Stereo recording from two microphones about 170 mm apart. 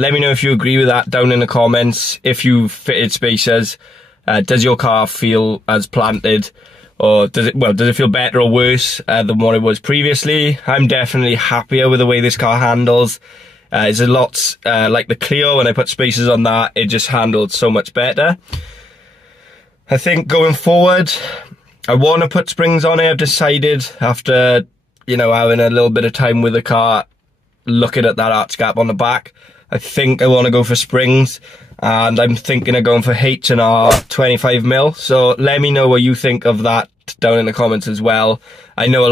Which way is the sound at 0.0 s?
5° right (ahead or behind).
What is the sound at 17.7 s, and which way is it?
Speech, centre (ahead or behind).